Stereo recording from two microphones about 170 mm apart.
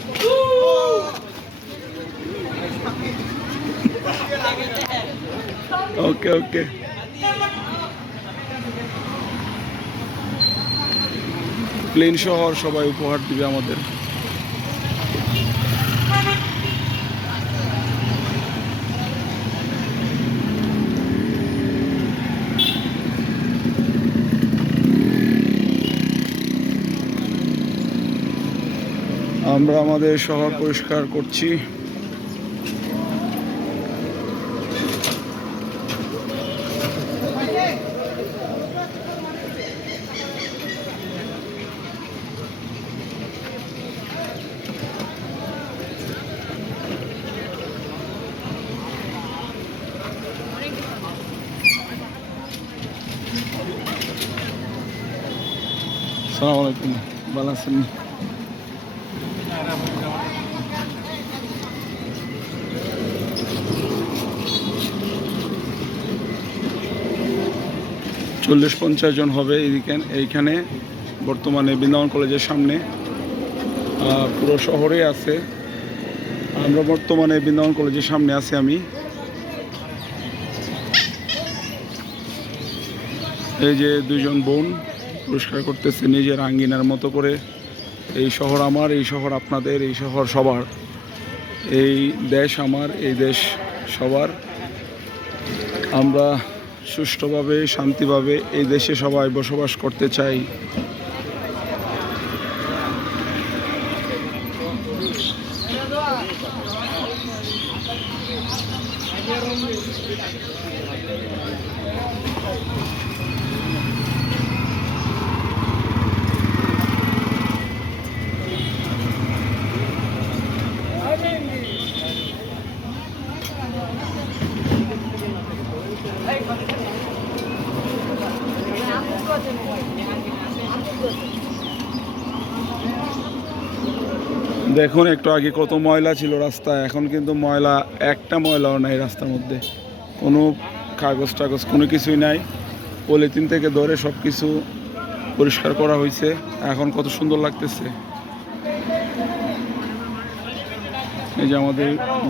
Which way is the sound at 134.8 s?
25° left (ahead or behind).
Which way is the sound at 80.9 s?
50° left (ahead or behind).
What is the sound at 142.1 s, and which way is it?
Speech, 10° right (ahead or behind).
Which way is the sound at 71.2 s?
5° right (ahead or behind).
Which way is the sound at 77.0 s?
25° right (ahead or behind).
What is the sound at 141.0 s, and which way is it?
Speech, 10° right (ahead or behind).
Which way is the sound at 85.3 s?
10° left (ahead or behind).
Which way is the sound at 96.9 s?
Centre (ahead or behind).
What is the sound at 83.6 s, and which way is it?
Speech, centre (ahead or behind).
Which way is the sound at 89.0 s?
Centre (ahead or behind).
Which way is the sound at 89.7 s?
20° right (ahead or behind).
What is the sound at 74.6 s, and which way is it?
Speech, 15° left (ahead or behind).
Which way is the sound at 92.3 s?
5° left (ahead or behind).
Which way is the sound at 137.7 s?
Centre (ahead or behind).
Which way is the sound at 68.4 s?
15° right (ahead or behind).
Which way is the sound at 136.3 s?
40° left (ahead or behind).